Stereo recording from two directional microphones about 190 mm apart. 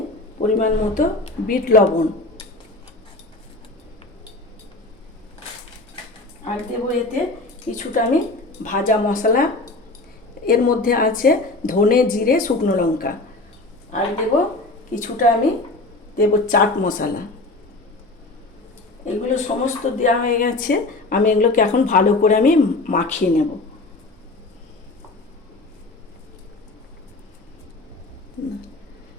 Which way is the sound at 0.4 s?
40° left (ahead or behind).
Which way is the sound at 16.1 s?
45° left (ahead or behind).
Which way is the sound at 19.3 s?
40° left (ahead or behind).